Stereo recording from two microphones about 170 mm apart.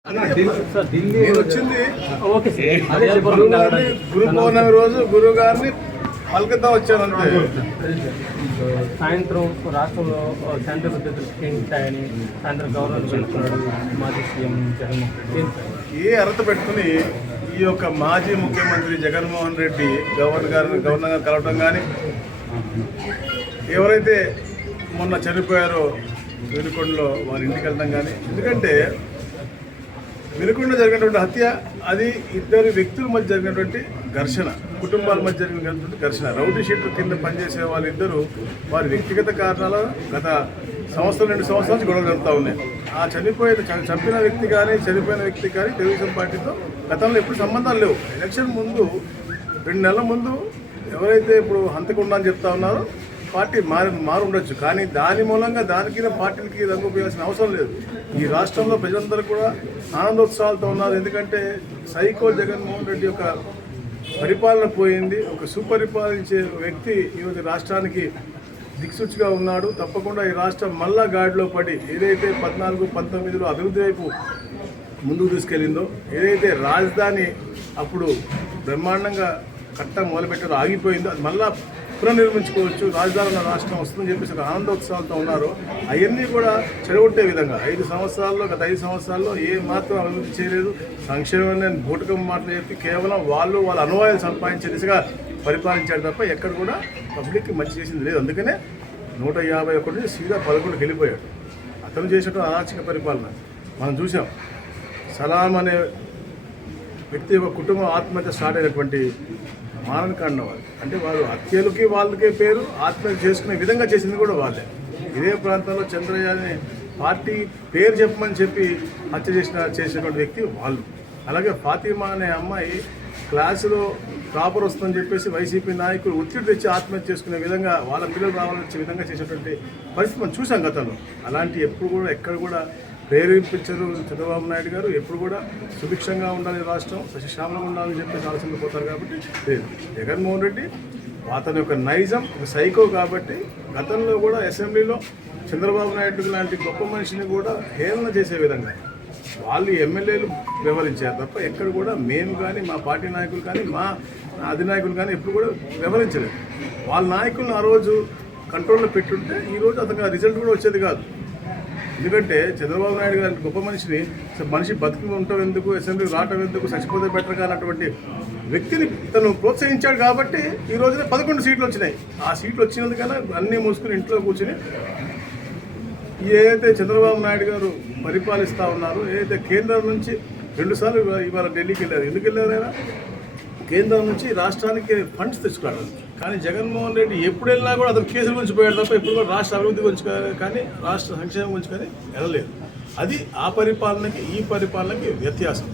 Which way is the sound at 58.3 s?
15° right (ahead or behind).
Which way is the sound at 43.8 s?
10° right (ahead or behind).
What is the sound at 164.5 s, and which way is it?
A man's voice, 15° right (ahead or behind).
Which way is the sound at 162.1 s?
15° right (ahead or behind).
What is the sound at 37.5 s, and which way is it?
A man's voice, 10° right (ahead or behind).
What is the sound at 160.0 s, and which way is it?
A man's voice, 15° right (ahead or behind).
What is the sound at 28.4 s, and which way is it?
A man's voice, centre (ahead or behind).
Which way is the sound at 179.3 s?
15° right (ahead or behind).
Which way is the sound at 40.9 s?
10° right (ahead or behind).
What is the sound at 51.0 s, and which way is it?
A man's voice, 10° right (ahead or behind).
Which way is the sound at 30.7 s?
Centre (ahead or behind).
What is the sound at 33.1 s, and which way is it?
A man's voice, 5° right (ahead or behind).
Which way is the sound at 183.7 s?
15° right (ahead or behind).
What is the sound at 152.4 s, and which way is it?
A man's voice, 20° right (ahead or behind).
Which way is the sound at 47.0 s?
10° right (ahead or behind).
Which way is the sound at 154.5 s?
15° right (ahead or behind).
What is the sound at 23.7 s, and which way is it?
A man's voice, centre (ahead or behind).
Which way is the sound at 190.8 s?
10° right (ahead or behind).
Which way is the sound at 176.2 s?
15° right (ahead or behind).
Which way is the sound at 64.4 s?
15° right (ahead or behind).